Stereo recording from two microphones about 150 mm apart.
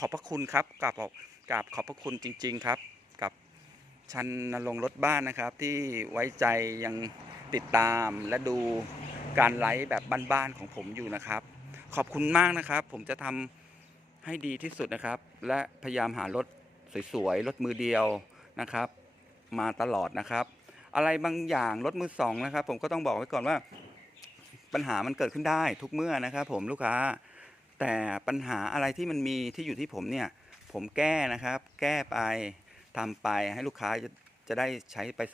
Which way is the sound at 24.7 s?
Centre (ahead or behind).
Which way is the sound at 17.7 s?
5° right (ahead or behind).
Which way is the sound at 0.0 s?
25° right (ahead or behind).